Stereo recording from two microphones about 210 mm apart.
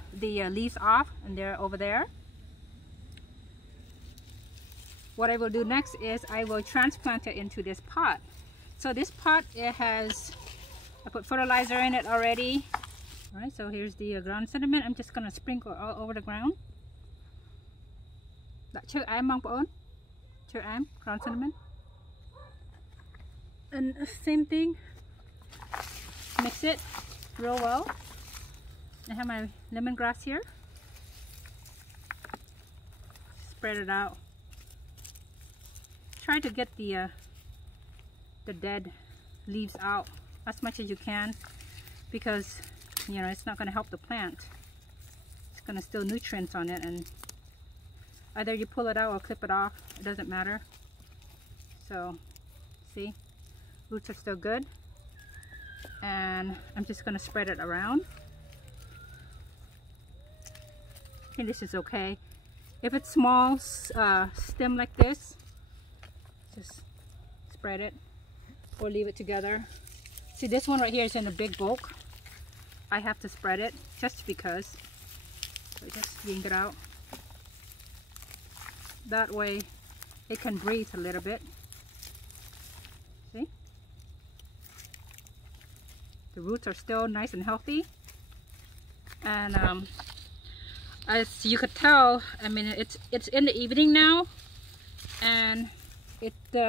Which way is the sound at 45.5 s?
15° left (ahead or behind).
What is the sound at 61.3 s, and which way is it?
Speech, 15° left (ahead or behind).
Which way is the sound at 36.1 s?
10° left (ahead or behind).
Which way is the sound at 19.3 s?
20° left (ahead or behind).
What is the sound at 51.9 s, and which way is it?
Speech, 15° left (ahead or behind).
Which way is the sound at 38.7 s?
10° left (ahead or behind).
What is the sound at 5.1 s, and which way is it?
Speech, 20° left (ahead or behind).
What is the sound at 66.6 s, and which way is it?
Speech, 20° left (ahead or behind).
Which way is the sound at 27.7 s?
5° left (ahead or behind).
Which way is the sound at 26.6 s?
15° left (ahead or behind).